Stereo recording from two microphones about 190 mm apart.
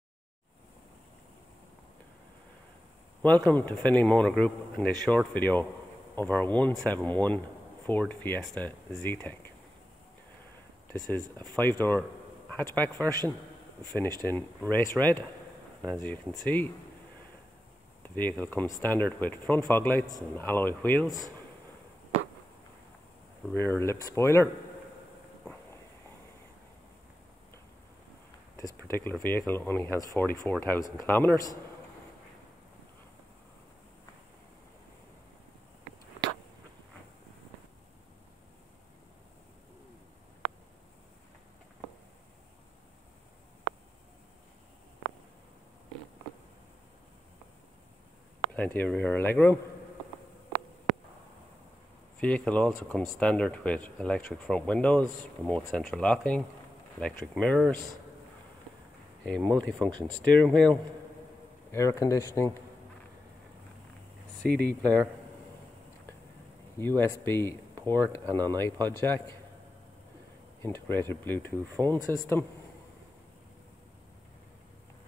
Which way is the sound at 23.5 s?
10° left (ahead or behind).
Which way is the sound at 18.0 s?
10° left (ahead or behind).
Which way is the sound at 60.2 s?
5° left (ahead or behind).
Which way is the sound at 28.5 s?
15° left (ahead or behind).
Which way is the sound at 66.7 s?
10° left (ahead or behind).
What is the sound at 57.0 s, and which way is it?
Speech, 5° left (ahead or behind).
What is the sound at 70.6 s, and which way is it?
Speech, 10° left (ahead or behind).